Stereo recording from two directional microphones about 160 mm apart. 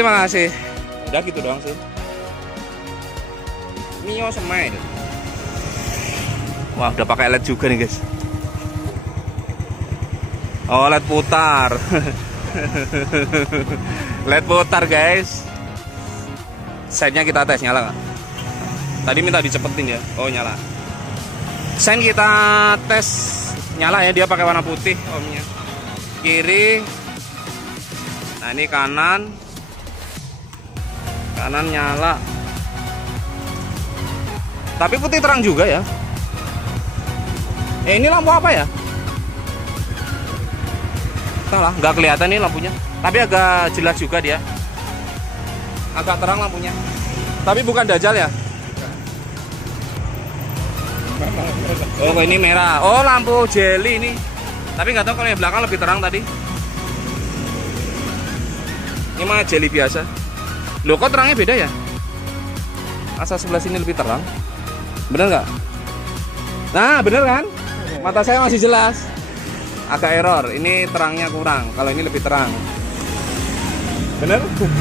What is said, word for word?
Terima kasih. Udah gitu doang sih. Mio Smile. Wah, udah pakai L E D juga nih, guys. Oh, L E D putar. L E D putar, guys. Sennya kita tes, nyala nggak? Tadi minta dicepetin ya. Oh, nyala. Sen kita tes nyala ya, dia pakai warna putih omnya. Kiri. Nah, ini kanan. Kanan nyala. Tapi putih terang juga ya. Eh, ini lampu apa ya? Entahlah, nggak kelihatan nih lampunya. Tapi agak jelas juga dia. Agak terang lampunya. Tapi bukan Dajjal ya? Oh, ini merah. Oh, lampu jelly ini. Tapi nggak tahu kalau yang belakang lebih terang tadi. Ini mah jelly biasa. Loh, kok terangnya beda ya? Masa sebelah sini lebih terang? Bener nggak? Nah, bener kan? Mata saya masih jelas. Agak error. Ini terangnya kurang. Kalau ini lebih terang. Bener?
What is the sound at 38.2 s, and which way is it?
Speech, 15° left (ahead or behind).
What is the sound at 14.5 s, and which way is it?
Speech, 25° right (ahead or behind).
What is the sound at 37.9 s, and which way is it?
Speech, 35° left (ahead or behind).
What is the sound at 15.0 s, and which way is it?
Speech, 10° right (ahead or behind).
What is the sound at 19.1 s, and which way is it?
Speech, 25° right (ahead or behind).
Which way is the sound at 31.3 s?
5° right (ahead or behind).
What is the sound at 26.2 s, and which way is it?
Speech, 25° right (ahead or behind).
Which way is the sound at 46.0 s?
25° right (ahead or behind).